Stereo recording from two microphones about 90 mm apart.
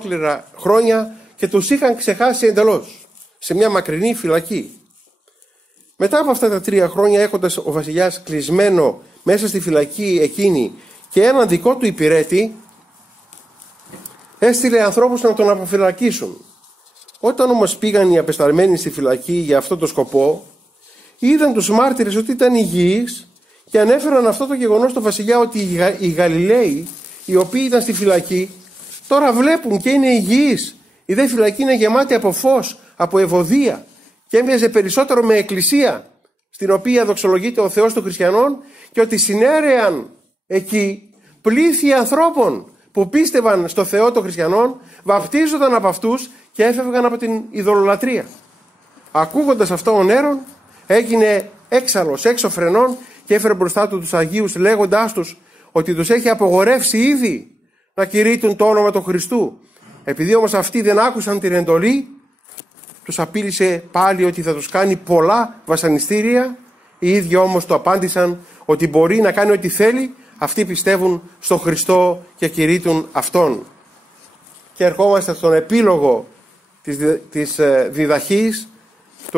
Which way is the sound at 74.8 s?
10° right (ahead or behind).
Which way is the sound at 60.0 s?
15° right (ahead or behind).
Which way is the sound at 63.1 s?
5° right (ahead or behind).